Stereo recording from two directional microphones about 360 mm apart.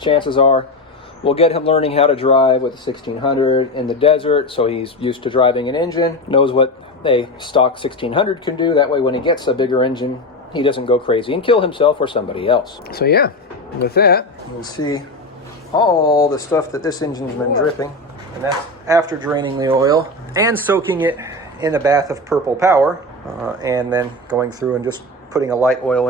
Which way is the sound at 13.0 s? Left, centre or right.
Left.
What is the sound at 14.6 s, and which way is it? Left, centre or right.
Speech, centre.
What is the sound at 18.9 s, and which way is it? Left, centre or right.
Speech, centre.